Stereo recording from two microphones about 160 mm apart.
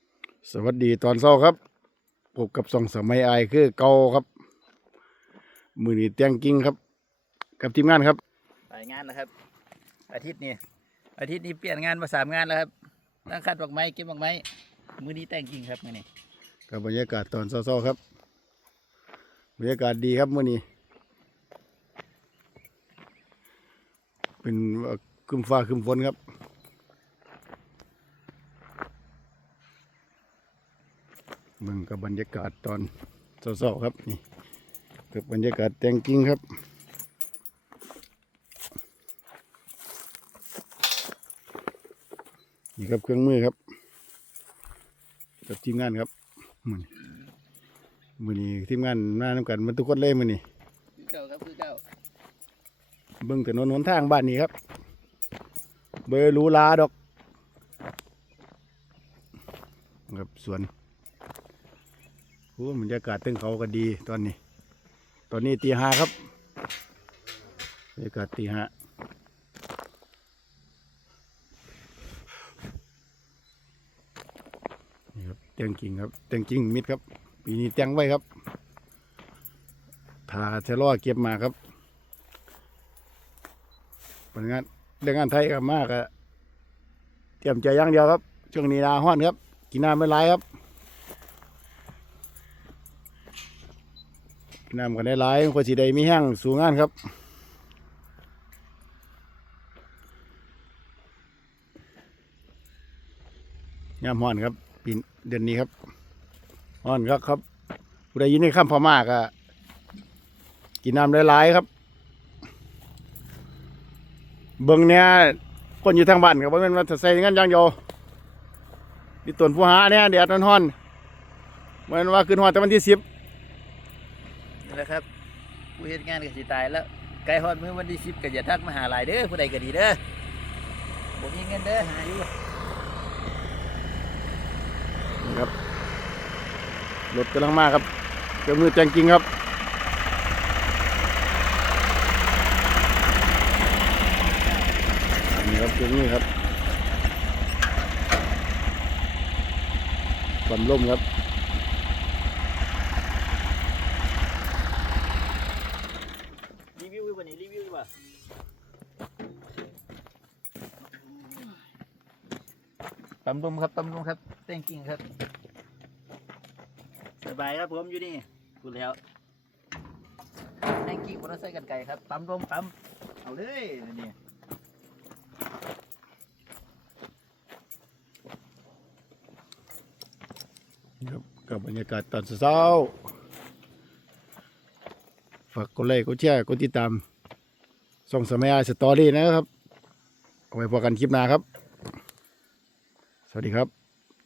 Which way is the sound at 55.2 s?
Centre (ahead or behind).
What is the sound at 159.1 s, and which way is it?
Gears, 75° left (ahead or behind).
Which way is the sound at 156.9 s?
55° left (ahead or behind).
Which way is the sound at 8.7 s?
20° left (ahead or behind).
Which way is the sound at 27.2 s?
10° left (ahead or behind).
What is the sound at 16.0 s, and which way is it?
Bird, 10° right (ahead or behind).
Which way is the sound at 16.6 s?
20° left (ahead or behind).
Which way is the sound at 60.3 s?
5° left (ahead or behind).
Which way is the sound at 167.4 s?
15° left (ahead or behind).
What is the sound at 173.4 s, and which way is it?
Speech, 65° right (ahead or behind).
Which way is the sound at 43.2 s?
10° left (ahead or behind).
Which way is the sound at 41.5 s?
35° right (ahead or behind).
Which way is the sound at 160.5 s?
10° right (ahead or behind).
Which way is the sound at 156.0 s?
45° right (ahead or behind).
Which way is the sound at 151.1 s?
35° left (ahead or behind).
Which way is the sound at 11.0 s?
5° left (ahead or behind).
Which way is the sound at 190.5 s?
5° right (ahead or behind).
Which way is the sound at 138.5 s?
5° left (ahead or behind).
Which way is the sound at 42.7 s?
10° left (ahead or behind).